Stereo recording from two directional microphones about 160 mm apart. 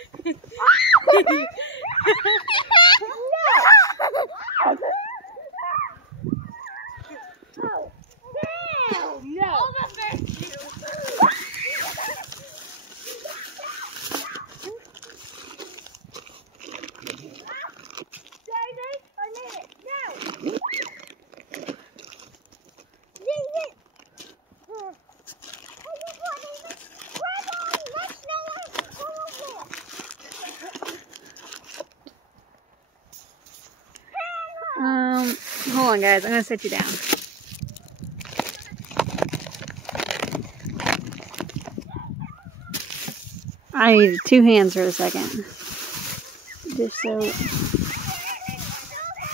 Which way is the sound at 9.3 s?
45° right (ahead or behind).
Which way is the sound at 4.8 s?
45° left (ahead or behind).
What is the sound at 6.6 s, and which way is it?
Dog, 80° left.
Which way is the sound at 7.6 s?
90° right.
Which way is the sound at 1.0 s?
30° left (ahead or behind).